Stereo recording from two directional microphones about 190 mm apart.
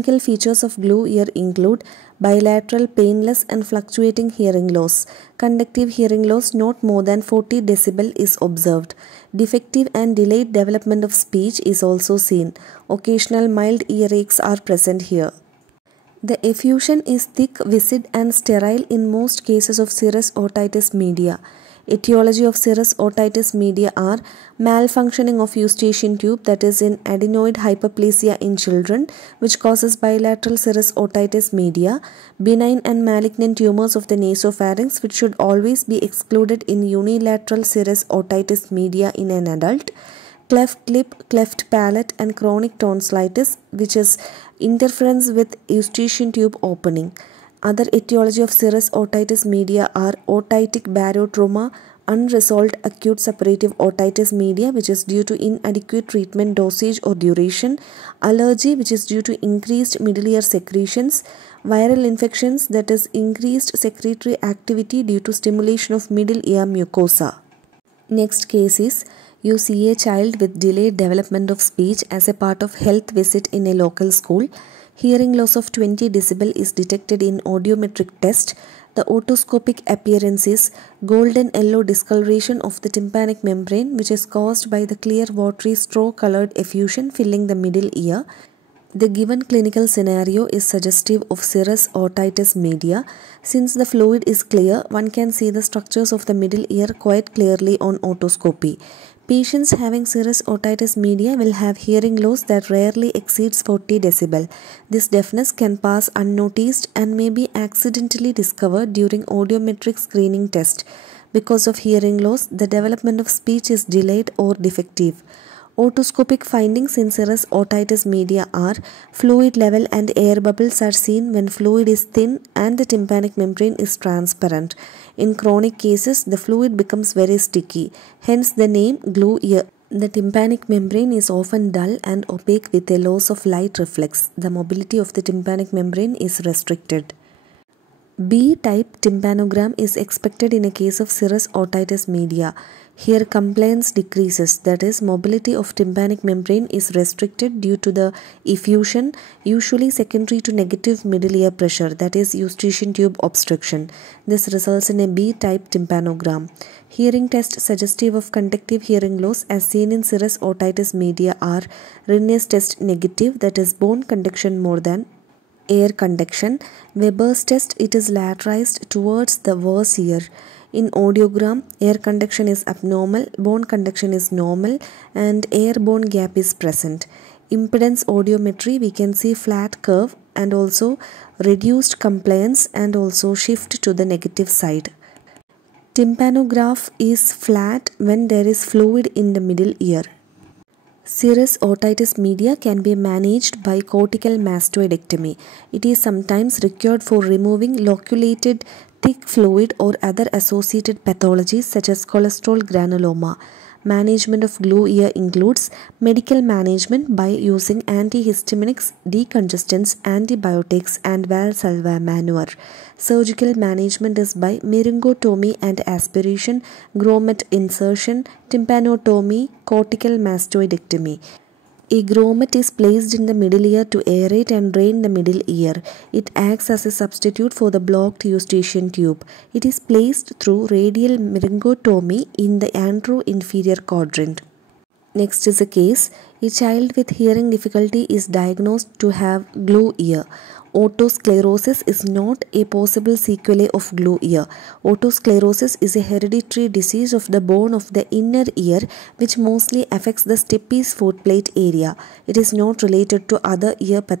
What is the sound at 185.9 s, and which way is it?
Speech, 30° right (ahead or behind).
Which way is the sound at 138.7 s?
35° right (ahead or behind).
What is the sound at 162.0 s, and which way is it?
A woman's voice, 30° right (ahead or behind).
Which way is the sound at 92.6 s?
30° right (ahead or behind).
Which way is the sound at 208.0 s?
35° right (ahead or behind).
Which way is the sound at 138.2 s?
30° right (ahead or behind).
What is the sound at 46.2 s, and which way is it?
Speech, 30° right (ahead or behind).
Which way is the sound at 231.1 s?
35° right (ahead or behind).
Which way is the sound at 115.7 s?
30° right (ahead or behind).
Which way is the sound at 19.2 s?
30° right (ahead or behind).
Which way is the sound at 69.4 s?
25° right (ahead or behind).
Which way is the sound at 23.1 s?
30° right (ahead or behind).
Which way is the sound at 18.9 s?
15° right (ahead or behind).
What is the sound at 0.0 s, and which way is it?
A woman's voice, 30° right (ahead or behind).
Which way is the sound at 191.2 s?
30° right (ahead or behind).